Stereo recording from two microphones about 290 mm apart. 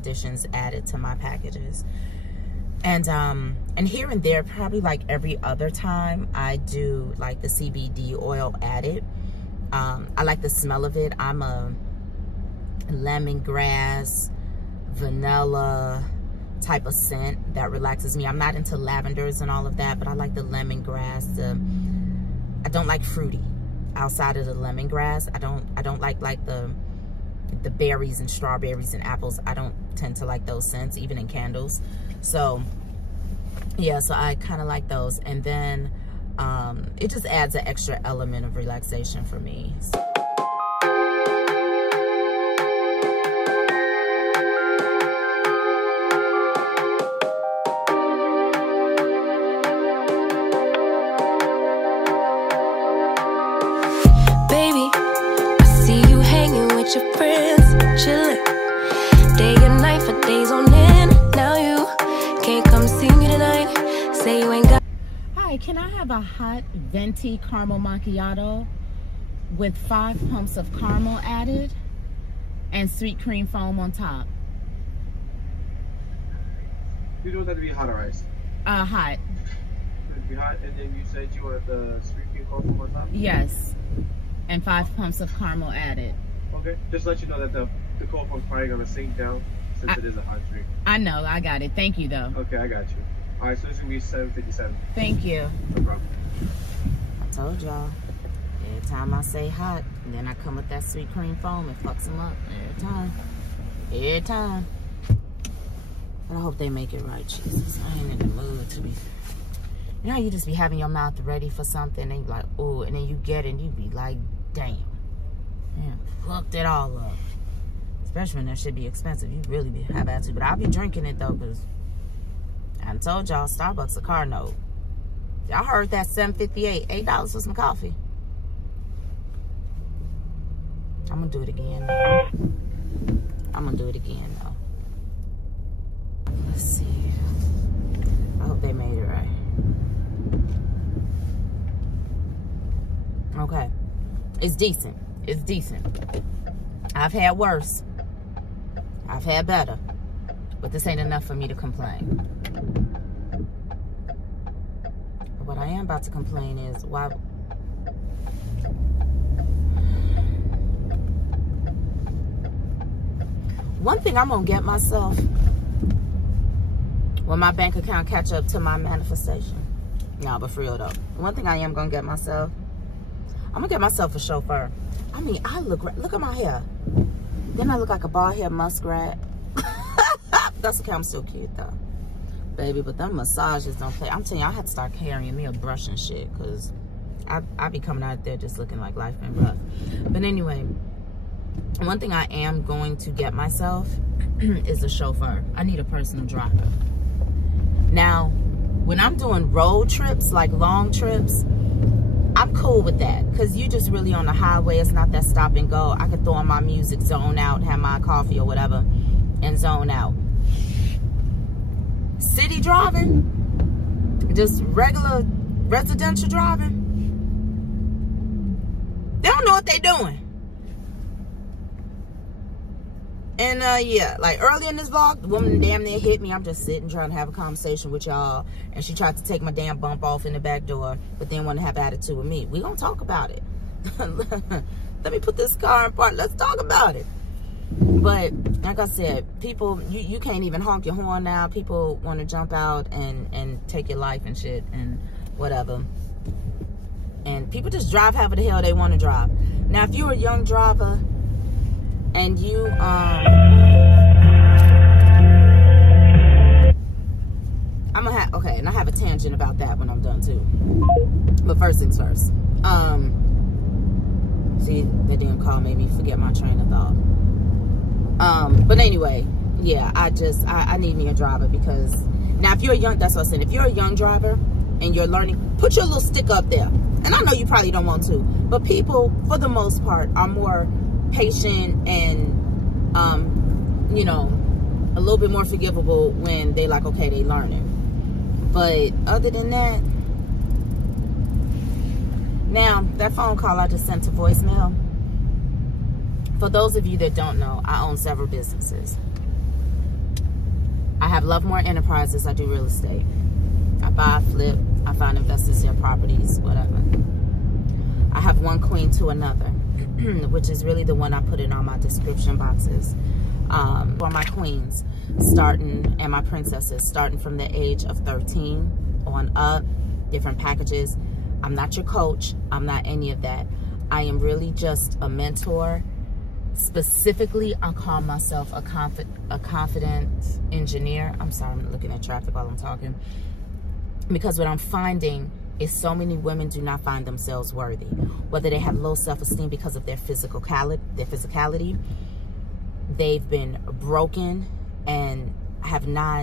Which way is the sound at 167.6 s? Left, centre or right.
Centre.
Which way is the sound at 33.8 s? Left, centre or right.
Centre.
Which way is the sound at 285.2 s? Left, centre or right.
Centre.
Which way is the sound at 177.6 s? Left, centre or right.
Centre.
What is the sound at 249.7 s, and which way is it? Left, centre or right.
Speech, centre.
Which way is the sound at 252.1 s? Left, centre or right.
Centre.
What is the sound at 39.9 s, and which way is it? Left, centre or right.
Music, centre.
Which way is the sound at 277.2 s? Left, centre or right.
Centre.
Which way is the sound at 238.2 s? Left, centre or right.
Centre.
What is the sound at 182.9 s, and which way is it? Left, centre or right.
Speech, centre.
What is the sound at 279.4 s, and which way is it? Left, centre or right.
Speech, centre.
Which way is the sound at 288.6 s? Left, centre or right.
Centre.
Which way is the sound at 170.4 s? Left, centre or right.
Centre.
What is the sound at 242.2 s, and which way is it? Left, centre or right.
Speech, centre.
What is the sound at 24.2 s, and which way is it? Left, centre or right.
Speech, centre.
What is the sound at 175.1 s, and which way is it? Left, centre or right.
Speech, centre.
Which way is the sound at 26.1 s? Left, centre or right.
Centre.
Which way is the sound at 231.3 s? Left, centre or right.
Centre.